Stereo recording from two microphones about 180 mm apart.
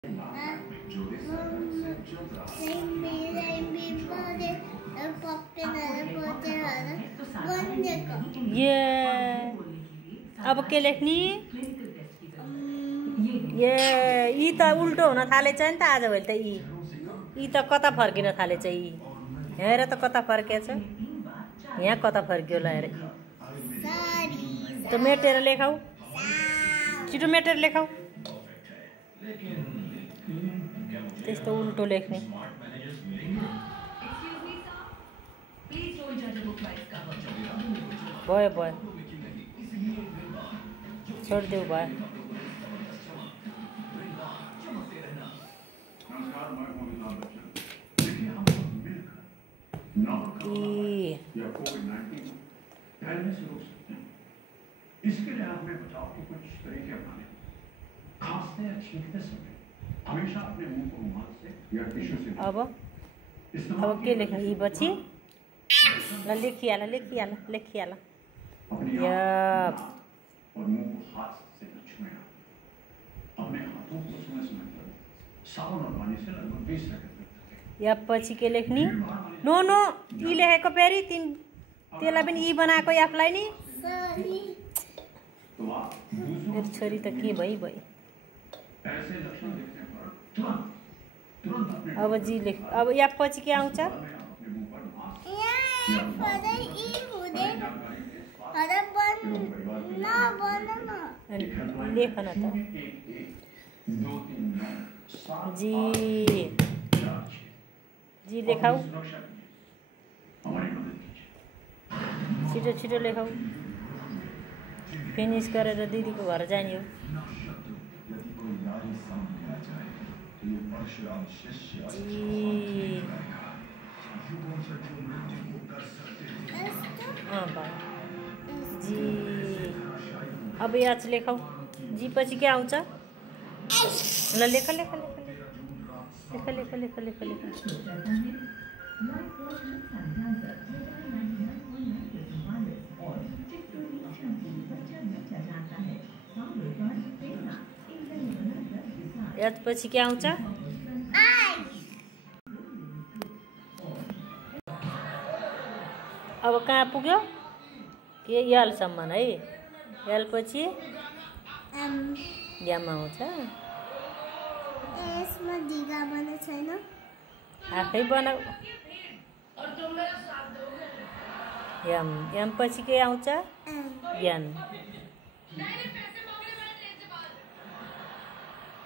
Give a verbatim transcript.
ये अब के लेख्ने ये यी त उल्टो हुन थालेछ नि त आजभोलि त यी यी त कता फर्किन थालेछ यी हेर त कता फर्केछ यहाँ कता फर्क्यो ल हेर त मेटेर लेखाऊ छिटो मेटेर लेखाऊ त्यस्तो उल्टो लेख्ने भयो भयो छोडिदेऊ भयो इसके लिए आप मैं बताओ कि कुछ तरीके अपनाने खांसते या छींकते समय हमेशा अपने मुंह को रुमाल से या टिश्यू से अब अब के लेख्ने यी पछि ल लेखिहाल लेखिहाल लेखिहाल या और मुंह को हाथ से न छुएना अपने हाथों को समय समय पर साबुन और पानी से लगभग बीस सेकंड तक या पछि के लेख्ने नो नो यी लेखेको फेरि तीन त्यसलाई पनि यी बनाएको आफुलाई नि मेरो छोरी त के भई भई अब जी लेख अब या पछि के आउँछ लेख न त जी जी लेखाऊ छिटो छिटो लेखाऊ फिनिश गरेर दिदीको घर जाने हो जी अब यहाँ लेखाऊ जी पछि के आउँछ ल लेख लेख लेख लेख लेख लेख लेख याद पछि के आउँछ अब कहाँ पुग्यो के यल सम्म है यल पछि एम आउँछ यसमा दिगा बने छैन आफै बनाऊ एम एम पछि के आउँछ एन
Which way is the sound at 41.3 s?
5° left (ahead or behind).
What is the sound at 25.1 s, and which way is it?
A woman's voice, 15° left (ahead or behind).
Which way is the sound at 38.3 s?
5° left (ahead or behind).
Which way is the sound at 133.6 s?
40° left (ahead or behind).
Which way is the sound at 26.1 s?
40° left (ahead or behind).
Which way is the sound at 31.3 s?
5° left (ahead or behind).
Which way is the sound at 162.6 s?
15° left (ahead or behind).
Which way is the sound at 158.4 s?
10° left (ahead or behind).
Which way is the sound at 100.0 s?
30° left (ahead or behind).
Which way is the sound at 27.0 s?
5° left (ahead or behind).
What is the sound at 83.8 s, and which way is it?
Child singing, 30° left (ahead or behind).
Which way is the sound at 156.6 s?
10° left (ahead or behind).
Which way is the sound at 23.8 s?
30° left (ahead or behind).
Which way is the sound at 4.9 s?
20° left (ahead or behind).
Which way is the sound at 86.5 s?
10° left (ahead or behind).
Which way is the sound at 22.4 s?
15° left (ahead or behind).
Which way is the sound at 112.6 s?
10° left (ahead or behind).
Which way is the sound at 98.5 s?
25° left (ahead or behind).